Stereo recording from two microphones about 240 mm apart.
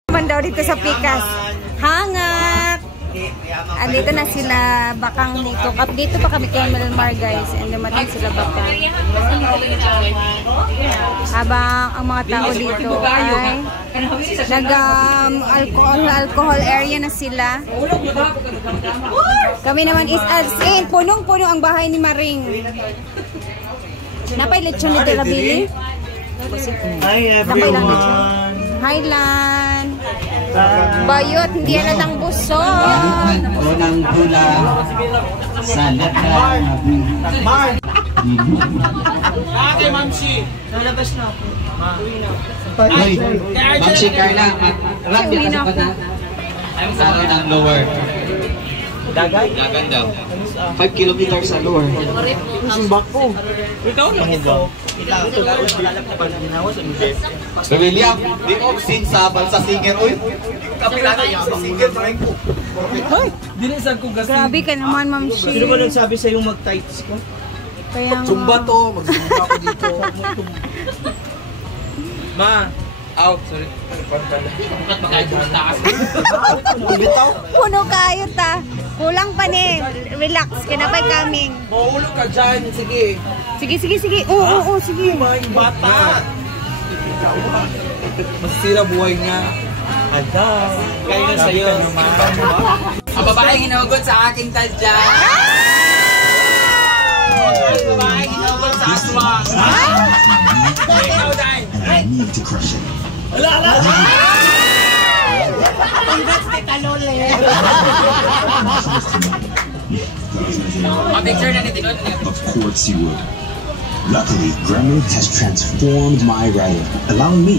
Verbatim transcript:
Naman daw dito sa Pikas. Hangat! Andito na sila bakang dito. Dito pa kami kay Melmar guys. And dumating sila bakang. Habang ang mga tao dito ay nag-alcohol um, area na sila. Kami naman is as in, punong-puno ang bahay ni Maring. Napay lechon dito na bili? Hi everyone! Highland! Bayot, hindi yan natang busog. Unang pula sa lahat. Ah, kay Mamsi. Nalabas na ako. Uy, Mamsi Carla, rap yan ka sa pata. Saro ng lower. Dagan? Dagan daw. five kilometers sa lower. Simbak po. Ikaw lang ito. So William, di ko sin sabal sa singer. Uy, kapilala yung sa singer. Hoy, dinisag ko kasi. Grabe ka naman, Mamsi. Sino ba nagsabi sa'yo mag-tights ko? Zumba to, mag-zumba ako dito. Ma, out, sorry. Puno kayo ta. Kulang pa ni. Relax, kinapay kaming. Mahulog ka dyan, sige. Sige, sige, sige. Oo, oo, oo, sige. Bata. Masira buhay nga. Ada. Kayo na sa'yo. Ang babaeng hinugot sa aking tadya. Ang babaeng hinugot sa aswang. Ikaw dahil. I need to crush it. Ala, ala, ala! Congrats kay Kalole! Ma-picture na ni Tinod. Of course you would. Luckily, Gremlin has transformed my rider, allowing me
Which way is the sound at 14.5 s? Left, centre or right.
Centre.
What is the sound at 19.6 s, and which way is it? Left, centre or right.
A woman's voice, left.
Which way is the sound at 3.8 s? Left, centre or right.
Centre.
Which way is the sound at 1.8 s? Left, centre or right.
Centre.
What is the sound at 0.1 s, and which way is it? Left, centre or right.
A woman's voice, centre.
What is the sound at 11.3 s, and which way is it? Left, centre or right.
A woman's voice, centre.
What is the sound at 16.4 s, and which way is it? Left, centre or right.
A woman's voice, centre.